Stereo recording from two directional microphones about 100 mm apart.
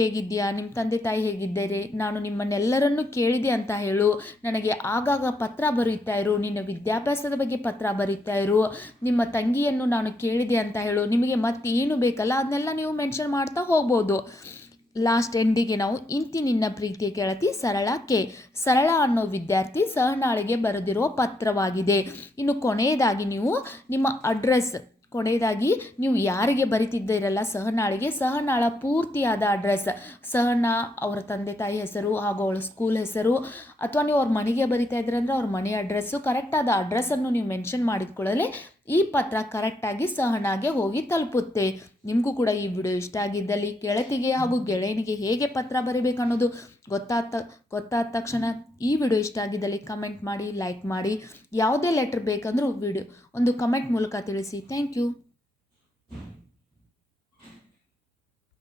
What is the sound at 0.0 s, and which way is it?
A woman's voice, 35° left (ahead or behind).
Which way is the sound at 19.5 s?
25° left (ahead or behind).